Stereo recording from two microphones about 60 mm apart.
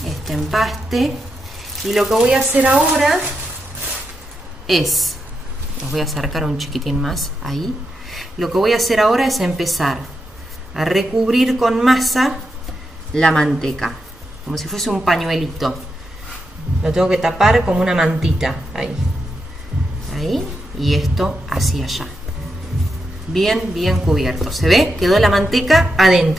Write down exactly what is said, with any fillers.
este empaste. Y lo que voy a hacer ahora es, los voy a acercar un chiquitín más ahí. Lo que voy a hacer ahora es empezar a recubrir con masa la manteca, como si fuese un pañuelito. Lo tengo que tapar como una mantita, ahí, ahí, y esto hacia allá. Bien, bien cubierto. ¿Se ve? Quedó la manteca adentro.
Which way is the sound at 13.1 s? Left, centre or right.
Centre.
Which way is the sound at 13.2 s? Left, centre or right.
Centre.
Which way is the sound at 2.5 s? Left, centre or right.
Right.